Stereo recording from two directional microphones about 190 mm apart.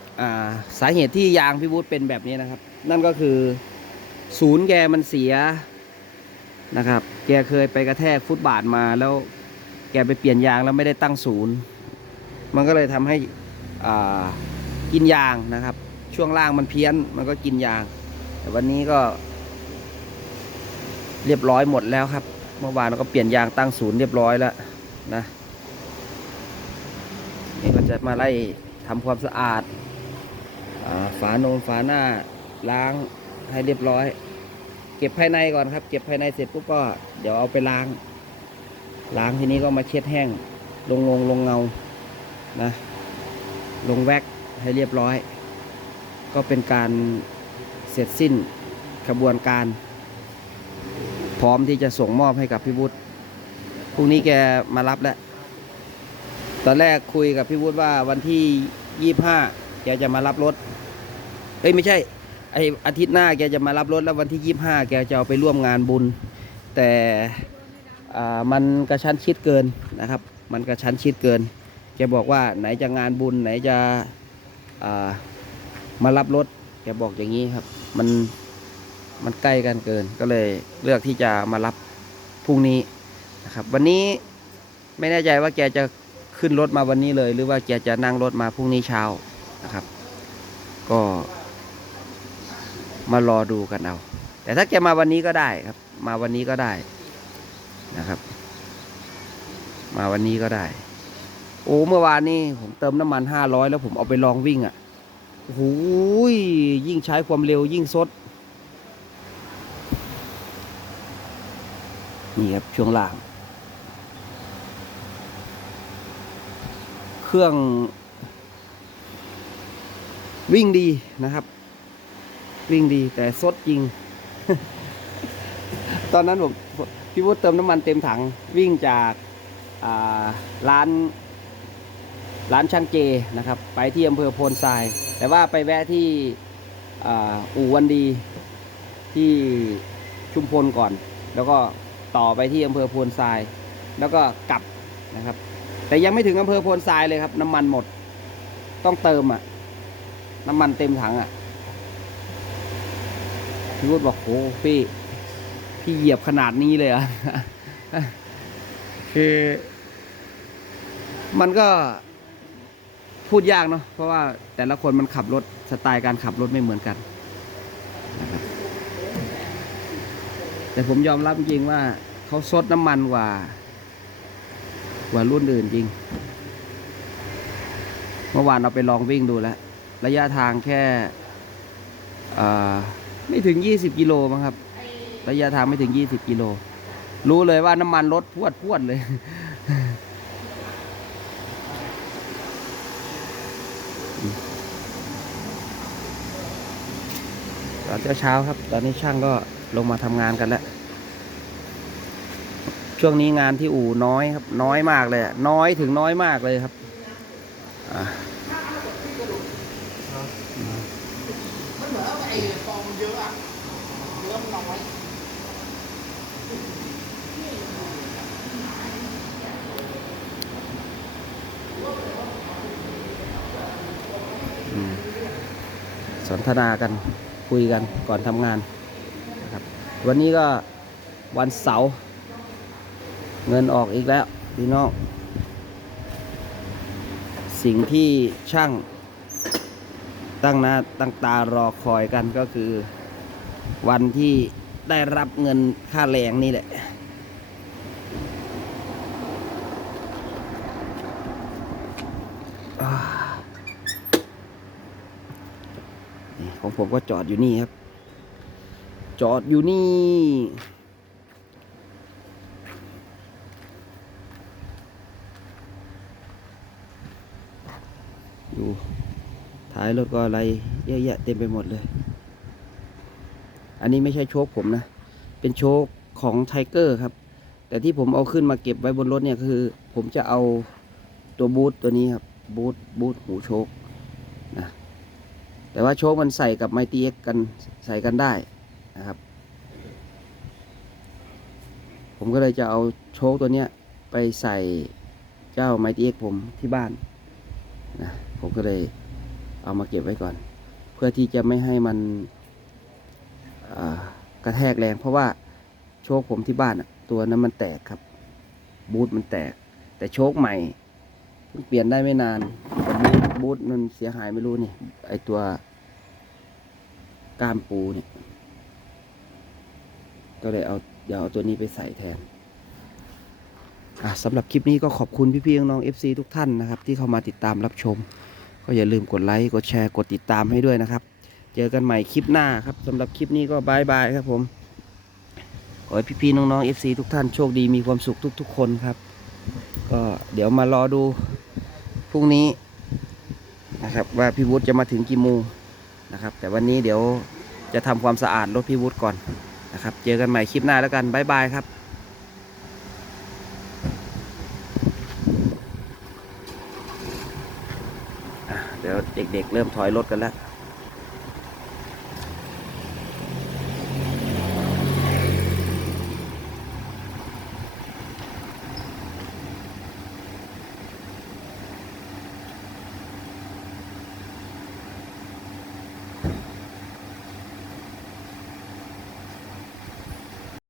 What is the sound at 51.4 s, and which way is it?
Speech, 55° left (ahead or behind).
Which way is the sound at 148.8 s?
45° left (ahead or behind).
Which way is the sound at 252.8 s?
50° left (ahead or behind).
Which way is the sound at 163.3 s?
50° left (ahead or behind).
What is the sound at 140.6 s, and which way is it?
Speech, 50° left (ahead or behind).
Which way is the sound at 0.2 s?
50° left (ahead or behind).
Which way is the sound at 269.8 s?
35° left (ahead or behind).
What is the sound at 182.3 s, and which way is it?
Speech, 55° left (ahead or behind).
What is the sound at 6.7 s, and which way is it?
Speech, 50° left (ahead or behind).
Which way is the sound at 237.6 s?
40° left (ahead or behind).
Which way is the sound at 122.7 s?
45° left (ahead or behind).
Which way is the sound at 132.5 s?
50° left (ahead or behind).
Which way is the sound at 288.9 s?
20° left (ahead or behind).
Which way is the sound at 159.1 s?
35° left (ahead or behind).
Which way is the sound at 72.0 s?
50° left (ahead or behind).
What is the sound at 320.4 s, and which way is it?
Speech, 30° left (ahead or behind).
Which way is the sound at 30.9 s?
45° left (ahead or behind).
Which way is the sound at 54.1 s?
55° left (ahead or behind).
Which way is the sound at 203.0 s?
30° right (ahead or behind).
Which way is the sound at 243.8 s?
45° left (ahead or behind).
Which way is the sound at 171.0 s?
60° left (ahead or behind).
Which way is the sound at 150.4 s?
45° left (ahead or behind).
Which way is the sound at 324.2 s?
35° left (ahead or behind).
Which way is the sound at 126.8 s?
40° left (ahead or behind).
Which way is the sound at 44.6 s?
50° left (ahead or behind).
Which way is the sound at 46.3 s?
50° left (ahead or behind).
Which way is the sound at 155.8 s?
45° left (ahead or behind).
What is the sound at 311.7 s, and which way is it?
Speech, 25° left (ahead or behind).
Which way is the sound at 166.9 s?
55° left (ahead or behind).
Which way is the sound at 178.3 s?
55° left (ahead or behind).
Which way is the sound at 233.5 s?
25° left (ahead or behind).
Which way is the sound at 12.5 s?
50° left (ahead or behind).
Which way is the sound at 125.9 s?
35° left (ahead or behind).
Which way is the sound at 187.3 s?
60° left (ahead or behind).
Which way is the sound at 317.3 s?
25° left (ahead or behind).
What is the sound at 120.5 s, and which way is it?
Speech, 50° left (ahead or behind).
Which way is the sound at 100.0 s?
Centre (ahead or behind).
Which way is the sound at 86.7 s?
20° left (ahead or behind).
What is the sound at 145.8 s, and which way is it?
Speech, 50° left (ahead or behind).